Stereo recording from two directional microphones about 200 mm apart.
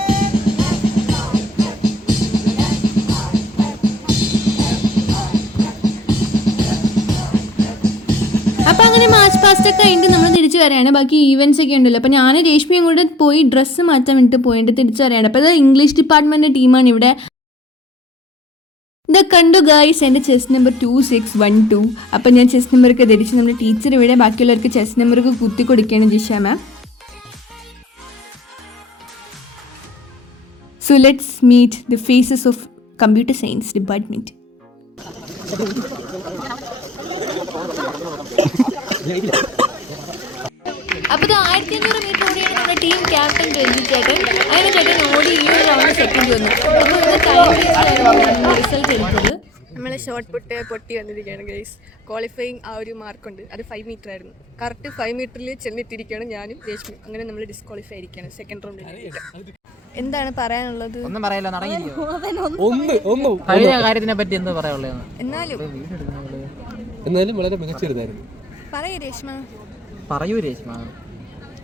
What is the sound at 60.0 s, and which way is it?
A woman's voice, 15° left (ahead or behind).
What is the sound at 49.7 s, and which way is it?
Speech, 10° right (ahead or behind).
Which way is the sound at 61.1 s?
10° right (ahead or behind).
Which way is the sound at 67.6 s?
55° right (ahead or behind).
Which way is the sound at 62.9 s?
30° right (ahead or behind).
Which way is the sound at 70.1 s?
10° right (ahead or behind).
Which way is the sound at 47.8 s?
30° left (ahead or behind).